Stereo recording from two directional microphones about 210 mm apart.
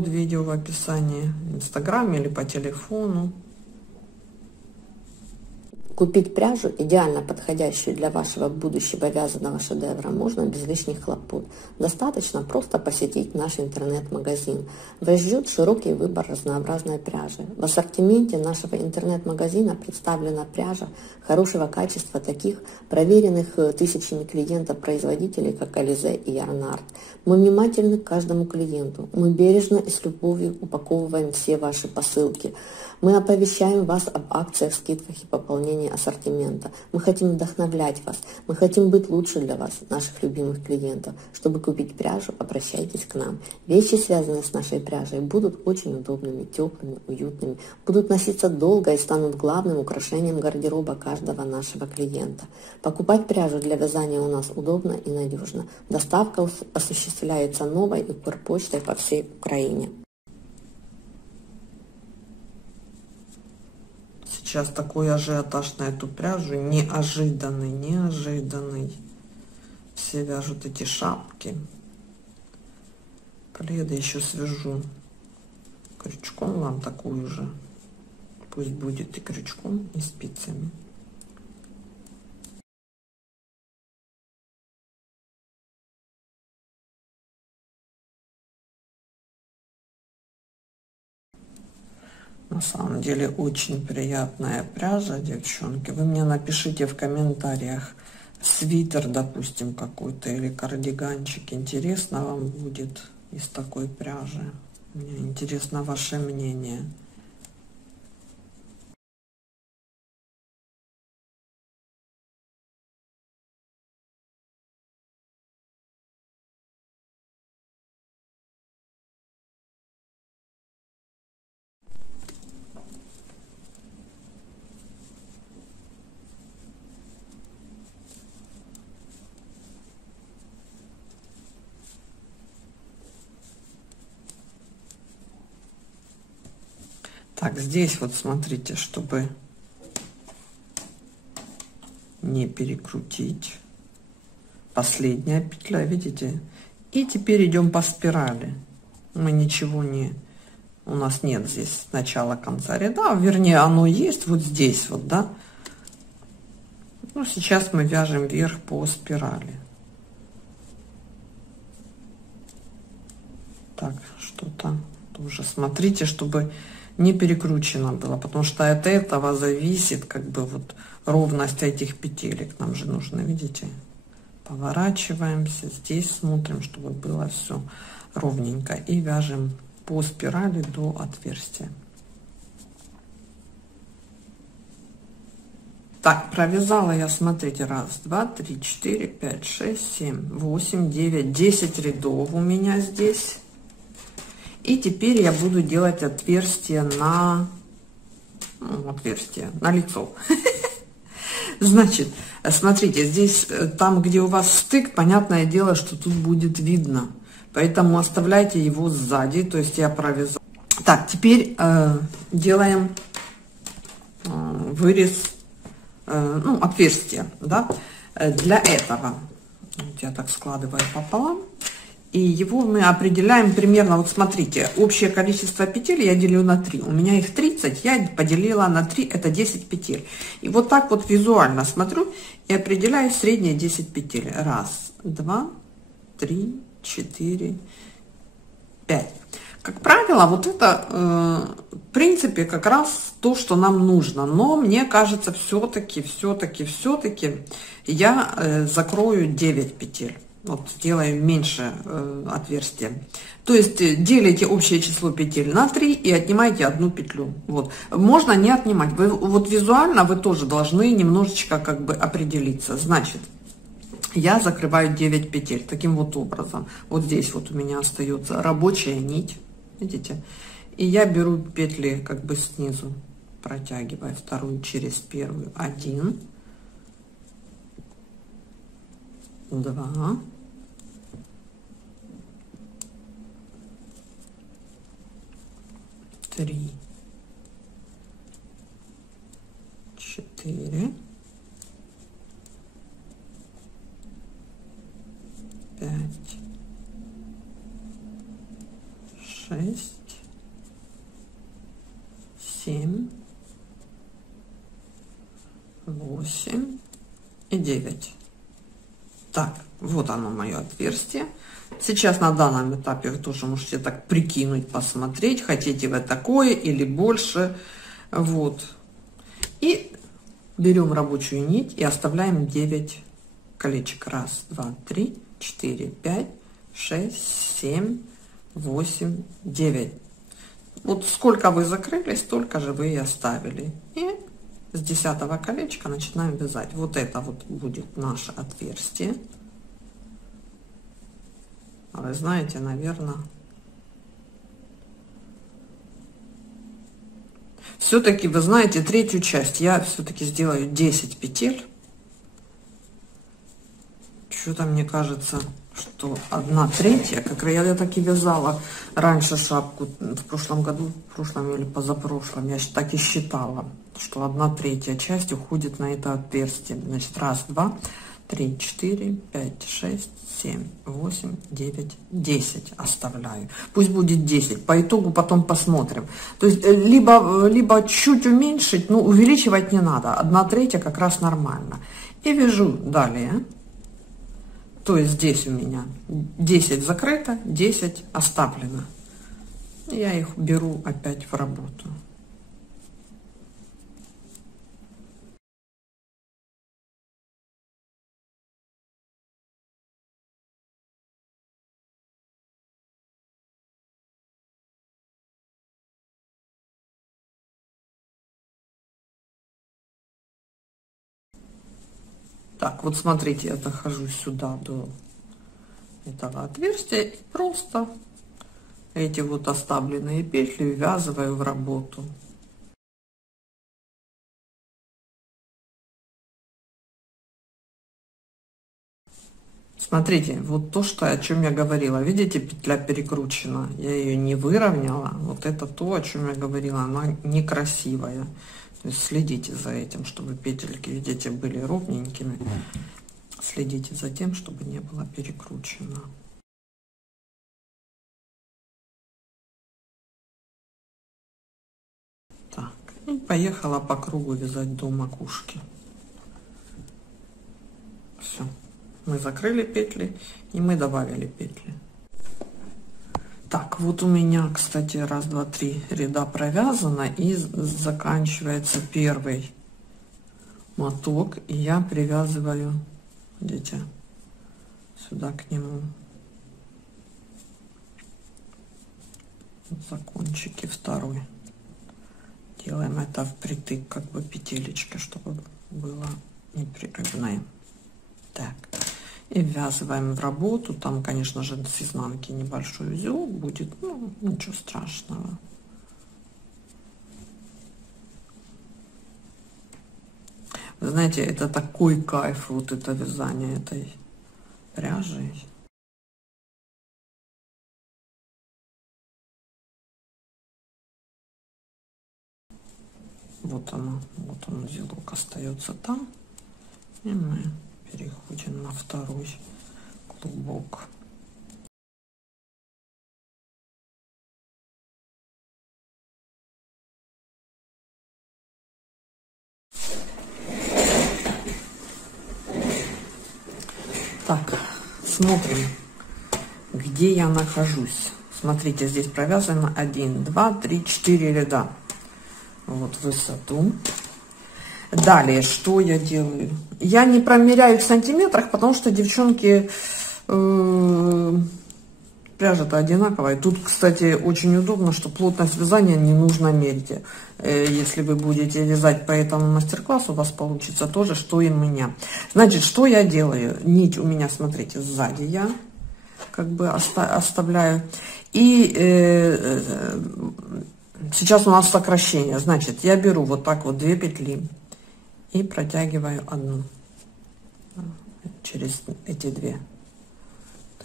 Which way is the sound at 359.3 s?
15° right (ahead or behind).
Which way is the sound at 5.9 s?
20° right (ahead or behind).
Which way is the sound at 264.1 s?
5° right (ahead or behind).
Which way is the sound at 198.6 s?
5° right (ahead or behind).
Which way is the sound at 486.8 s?
Centre (ahead or behind).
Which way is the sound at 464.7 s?
Centre (ahead or behind).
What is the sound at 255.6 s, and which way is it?
A man's voice, centre (ahead or behind).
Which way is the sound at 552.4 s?
15° right (ahead or behind).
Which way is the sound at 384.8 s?
5° right (ahead or behind).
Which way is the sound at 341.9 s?
Centre (ahead or behind).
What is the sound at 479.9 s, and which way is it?
Speech, centre (ahead or behind).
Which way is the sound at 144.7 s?
5° right (ahead or behind).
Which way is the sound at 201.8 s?
Centre (ahead or behind).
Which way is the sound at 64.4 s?
5° right (ahead or behind).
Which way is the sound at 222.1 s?
5° right (ahead or behind).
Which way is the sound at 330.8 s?
5° right (ahead or behind).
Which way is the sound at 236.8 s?
Centre (ahead or behind).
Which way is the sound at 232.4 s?
Centre (ahead or behind).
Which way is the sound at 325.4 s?
Centre (ahead or behind).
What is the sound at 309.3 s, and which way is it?
Speech, centre (ahead or behind).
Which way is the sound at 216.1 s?
5° right (ahead or behind).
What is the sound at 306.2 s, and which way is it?
Speech, centre (ahead or behind).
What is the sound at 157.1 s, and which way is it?
Speech, 5° right (ahead or behind).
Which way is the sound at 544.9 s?
15° right (ahead or behind).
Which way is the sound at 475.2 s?
Centre (ahead or behind).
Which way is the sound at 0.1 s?
5° right (ahead or behind).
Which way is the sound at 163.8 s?
5° right (ahead or behind).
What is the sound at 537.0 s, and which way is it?
Speech, centre (ahead or behind).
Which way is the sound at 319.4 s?
5° right (ahead or behind).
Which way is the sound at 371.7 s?
5° right (ahead or behind).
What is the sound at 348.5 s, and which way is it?
Speech, centre (ahead or behind).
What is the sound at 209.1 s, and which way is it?
Speech, 5° right (ahead or behind).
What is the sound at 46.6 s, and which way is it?
Speech, 20° right (ahead or behind).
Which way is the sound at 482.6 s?
Centre (ahead or behind).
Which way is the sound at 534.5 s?
25° right (ahead or behind).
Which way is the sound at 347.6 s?
Centre (ahead or behind).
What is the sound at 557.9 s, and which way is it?
Speech, 5° right (ahead or behind).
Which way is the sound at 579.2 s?
10° right (ahead or behind).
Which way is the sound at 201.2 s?
Centre (ahead or behind).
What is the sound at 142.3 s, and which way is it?
Speech, 5° right (ahead or behind).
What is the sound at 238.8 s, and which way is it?
Speech, centre (ahead or behind).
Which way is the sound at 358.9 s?
5° right (ahead or behind).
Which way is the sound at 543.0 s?
20° right (ahead or behind).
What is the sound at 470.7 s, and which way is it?
Speech, 5° right (ahead or behind).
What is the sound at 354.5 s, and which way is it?
Speech, centre (ahead or behind).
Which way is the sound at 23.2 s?
15° right (ahead or behind).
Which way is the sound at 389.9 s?
10° right (ahead or behind).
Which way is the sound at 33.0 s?
20° right (ahead or behind).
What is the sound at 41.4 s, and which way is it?
Speech, 15° right (ahead or behind).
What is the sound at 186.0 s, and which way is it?
Speech, 5° right (ahead or behind).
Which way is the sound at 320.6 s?
5° right (ahead or behind).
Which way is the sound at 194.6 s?
5° right (ahead or behind).